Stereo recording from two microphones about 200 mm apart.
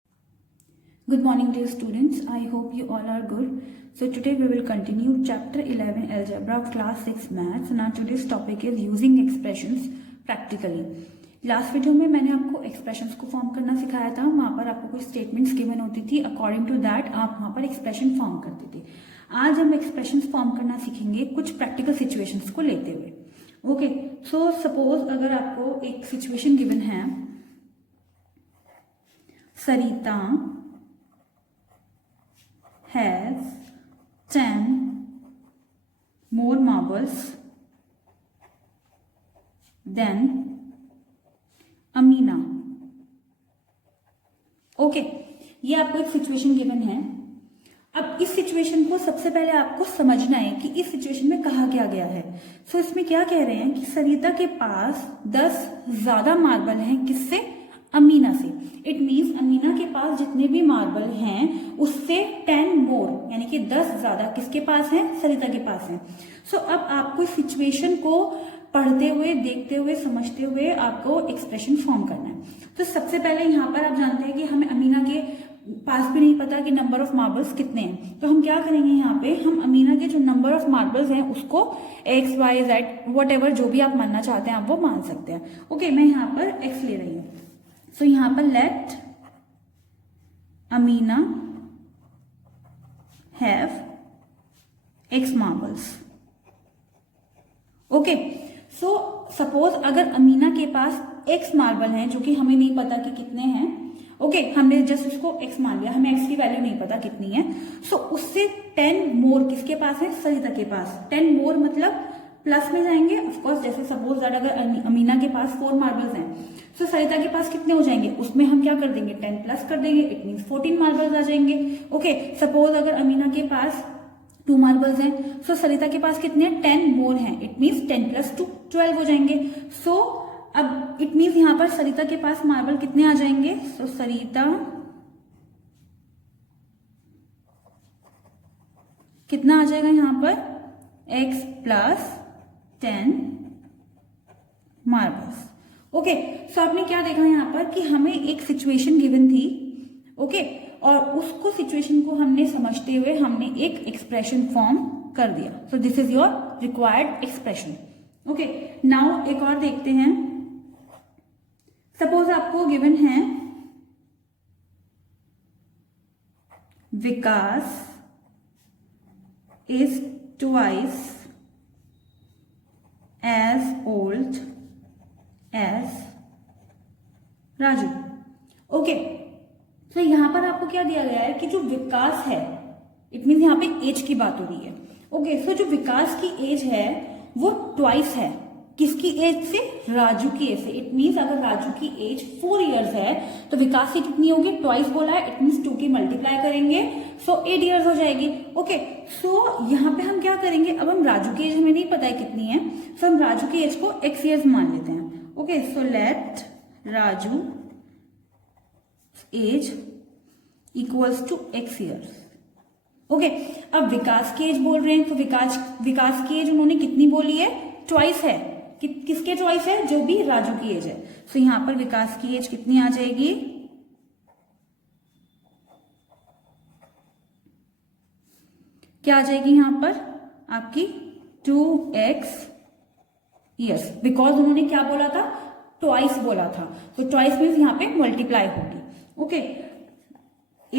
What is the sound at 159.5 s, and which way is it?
A woman's voice, 50° right (ahead or behind).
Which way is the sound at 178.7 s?
40° right (ahead or behind).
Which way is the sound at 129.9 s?
55° right (ahead or behind).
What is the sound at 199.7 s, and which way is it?
A woman's voice, 40° right (ahead or behind).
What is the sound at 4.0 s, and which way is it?
A woman's voice, 45° right (ahead or behind).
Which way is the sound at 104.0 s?
35° right (ahead or behind).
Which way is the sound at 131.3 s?
50° right (ahead or behind).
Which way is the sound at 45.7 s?
30° right (ahead or behind).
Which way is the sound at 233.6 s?
45° right (ahead or behind).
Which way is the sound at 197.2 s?
30° right (ahead or behind).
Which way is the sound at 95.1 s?
55° right (ahead or behind).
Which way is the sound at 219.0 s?
35° right (ahead or behind).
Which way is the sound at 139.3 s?
50° right (ahead or behind).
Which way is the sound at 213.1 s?
45° right (ahead or behind).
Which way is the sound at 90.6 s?
55° right (ahead or behind).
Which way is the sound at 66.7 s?
45° right (ahead or behind).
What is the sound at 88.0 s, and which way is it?
A woman's voice, 60° right (ahead or behind).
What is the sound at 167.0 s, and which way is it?
A woman's voice, 55° right (ahead or behind).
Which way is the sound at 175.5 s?
55° right (ahead or behind).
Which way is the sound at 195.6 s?
35° right (ahead or behind).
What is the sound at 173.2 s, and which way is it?
A woman's voice, 55° right (ahead or behind).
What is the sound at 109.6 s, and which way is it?
A woman's voice, 40° right (ahead or behind).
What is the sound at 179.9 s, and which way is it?
A woman's voice, 55° right (ahead or behind).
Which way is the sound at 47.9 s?
40° right (ahead or behind).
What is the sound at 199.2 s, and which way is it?
A woman's voice, 55° right (ahead or behind).